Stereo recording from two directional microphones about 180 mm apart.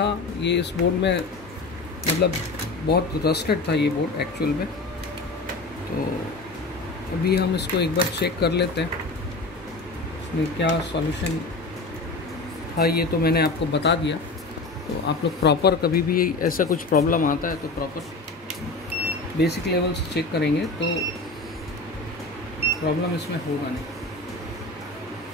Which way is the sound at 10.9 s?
80° left.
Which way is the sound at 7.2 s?
65° left (ahead or behind).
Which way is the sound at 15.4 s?
65° left (ahead or behind).